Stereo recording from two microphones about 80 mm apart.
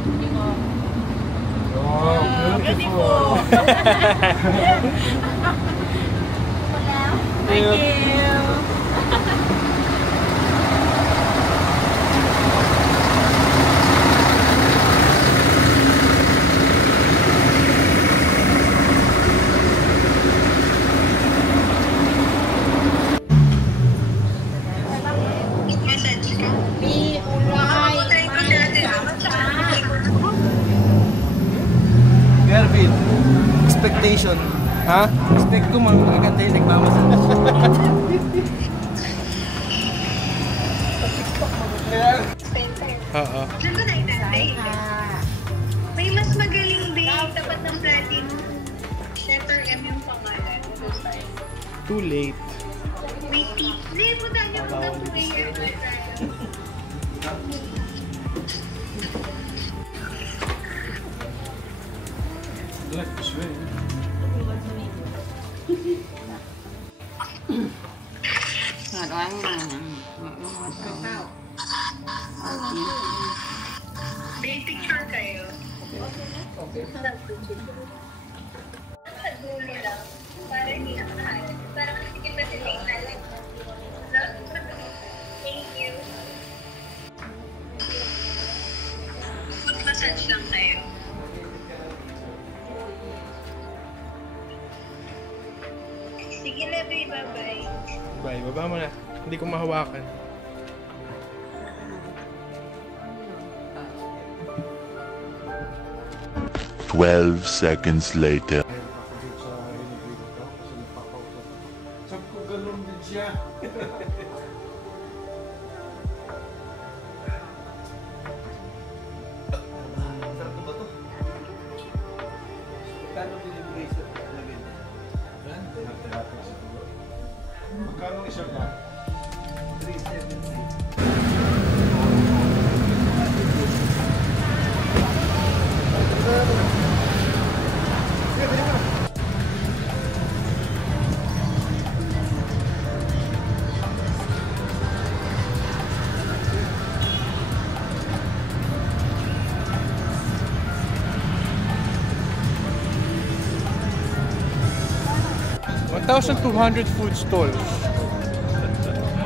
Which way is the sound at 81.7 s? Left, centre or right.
Centre.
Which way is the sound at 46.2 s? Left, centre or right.
Left.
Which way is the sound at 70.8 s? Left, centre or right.
Centre.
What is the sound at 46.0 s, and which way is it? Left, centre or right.
Music, left.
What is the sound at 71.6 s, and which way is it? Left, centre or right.
Music, centre.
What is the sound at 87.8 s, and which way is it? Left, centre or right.
Music, left.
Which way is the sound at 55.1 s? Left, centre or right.
Left.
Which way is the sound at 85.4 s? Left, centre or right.
Centre.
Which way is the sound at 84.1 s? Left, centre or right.
Centre.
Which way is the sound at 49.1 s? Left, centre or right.
Left.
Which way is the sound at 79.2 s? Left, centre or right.
Centre.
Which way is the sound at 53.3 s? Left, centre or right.
Left.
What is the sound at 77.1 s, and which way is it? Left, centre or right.
Speech, centre.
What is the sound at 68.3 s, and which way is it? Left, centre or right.
Music, centre.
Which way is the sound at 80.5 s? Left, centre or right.
Left.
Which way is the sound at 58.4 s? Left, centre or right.
Left.